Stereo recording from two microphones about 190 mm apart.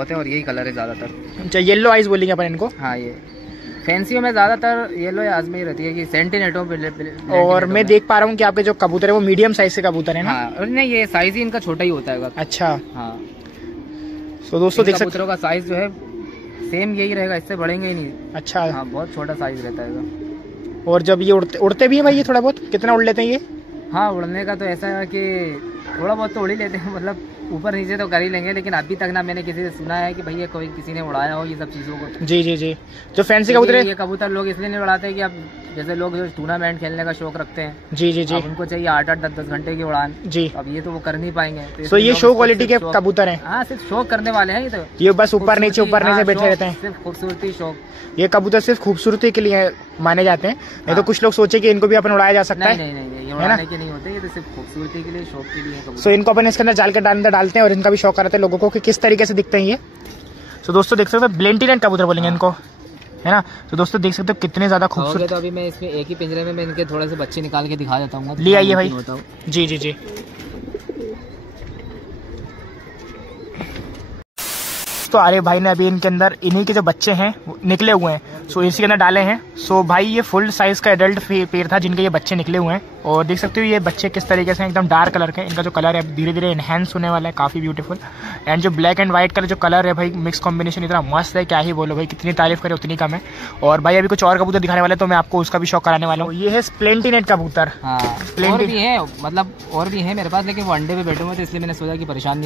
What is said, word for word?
होते हैं और यही कलर है ज़्यादातर। अच्छा, येलो आइज बोलेंगे अपन इनको। हाँ, ये फैंसियों में ज़्यादातर येलो या आजमी रहती है कि सेंटिनेटो। और मैं देख पा रहा हूँ कि आपके जो कबूतर है वो मीडियम साइज से कबूतर है ना? हाँ, नहीं ये साइज ही इनका छोटा ही होता है। अच्छा, हाँ। तो दोस्तों देख सकते कबूतरों का साइज जो है सेम यही रहेगा, इससे बढ़ेंगे ही नहीं। अच्छा, हाँ, बहुत छोटा साइज रहता है। और जब ये उड़ते उड़ते भी है भाई, ये थोड़ा बहुत कितना उड़ लेते हैं ये? हाँ, उड़ने का तो ऐसा है कि थोड़ा बहुत तो उड़ ही लेते हैं, मतलब ऊपर नीचे तो कर ही लेंगे, लेकिन अभी तक ना मैंने किसी से सुना है कि भैया कोई किसी ने उड़ाया हो ये सब चीज़ों को। जी जी जी। जो फैंसी कबूतर है, ये कबूतर लोग इसलिए नहीं उड़ाते हैं कि अब जैसे लोग जो टूर्नामेंट खेलने का शौक रखते हैं, जी जी जी, उनको चाहिए आठ आठ दस दस घंटे की उड़ान। जी, अब ये तो वो कर नहीं पाएंगे। तो ये शो क्वालिटी के कबूतर हैं। हाँ, सिर्फ शौक करने वाले हैं ये तो, ये बस ऊपर नीचे ऊपर नीचे बैठे रहते हैं, सिर्फ खूबसूरती शौक। ये कबूतर सिर्फ खूबसूरती के लिए माने जाते हैं, नहीं तो कुछ लोग सोचे कि इनको भी अपन उड़ाया जा सकता है। नहीं नहीं नहीं, उड़ाने के नहीं होते, ये तो सिर्फ खूबसूरती के लिए, शौक के लिए। सो इनको अपन इसके अंदर जाल के अंदर डालते हैं और इनका भी शौक कराते हैं लोगों को कि किस तरीके से दिखते हैं ये। तो दोस्तों देख सकते हो ब्लेंटिनेट कबूतर बोलेंगे इनको, है ना? तो दोस्तों देख सकते हो कितने ज्यादा खूबसूरत। तो अभी मैं इसमें एक ही पिंजरे में मैं इनके थोड़े से बच्चे निकाल के दिखा देता हूँ। ले आइए भाई। जी जी जी। तो आर्य भाई ने अभी इनके अंदर इन्हीं के जो बच्चे हैं निकले हुए हैं, सो इसी के अंदर डाले हैं। सो भाई ये फुल साइज का एडल्ट पेयर था जिनके ये बच्चे निकले हुए हैं, और देख सकते हो ये बच्चे किस तरीके से एकदम डार्क कलर के। इनका जो कलर है धीरे धीरे एनहेंस होने वाला है, काफी ब्यूटीफुल। एंड जो ब्लैक एंड व्हाइट कलर जो कलर है भाई, मिक्स कॉम्बिनेशन इतना मस्त है, क्या ही बोलो भाई, कितनी तारीफ करे उतनी कम है। और भाई अभी कुछ और कबूतर दिखाने वाले, तो मैं आपको उसका भी शौक कराने वाला हूँ। ये है स्प्लेंटिनेट कबूतर। हाँ, और भी है, मतलब और भी है मेरे पास, लेकिन वो अंडे पे बैठे हुए थे इसलिए मैंने सोचा कि परेशान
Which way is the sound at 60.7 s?
10° left (ahead or behind).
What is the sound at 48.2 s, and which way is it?
A man's voice, 15° left (ahead or behind).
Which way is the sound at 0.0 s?
5° left (ahead or behind).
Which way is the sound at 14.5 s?
5° left (ahead or behind).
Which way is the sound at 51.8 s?
15° left (ahead or behind).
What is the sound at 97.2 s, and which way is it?
Speech, 15° left (ahead or behind).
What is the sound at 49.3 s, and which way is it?
Speech, 35° left (ahead or behind).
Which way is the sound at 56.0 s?
20° left (ahead or behind).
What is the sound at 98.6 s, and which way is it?
Speech, centre (ahead or behind).